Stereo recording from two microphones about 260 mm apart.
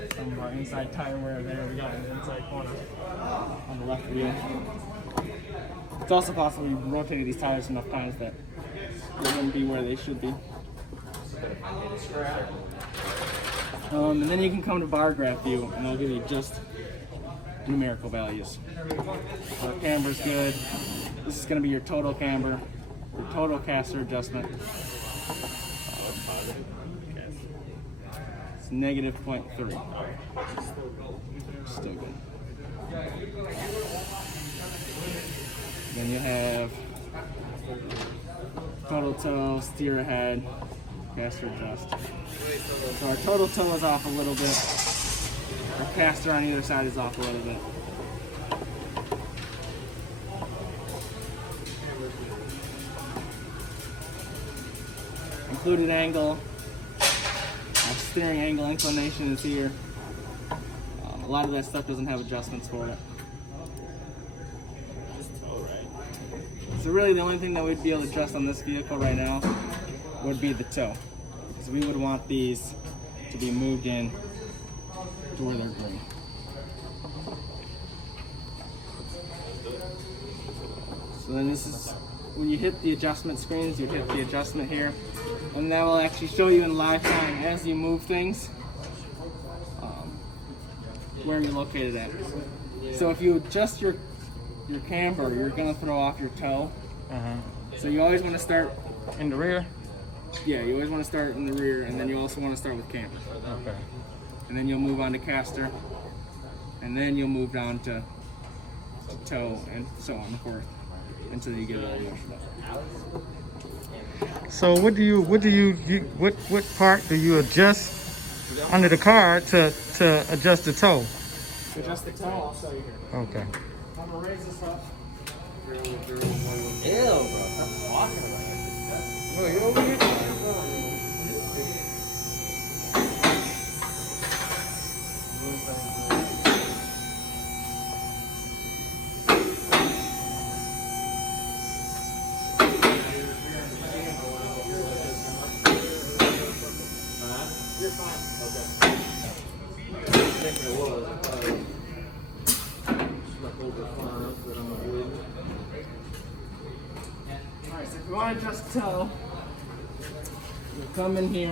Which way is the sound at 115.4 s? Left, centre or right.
Centre.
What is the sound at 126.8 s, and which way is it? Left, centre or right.
Speech, right.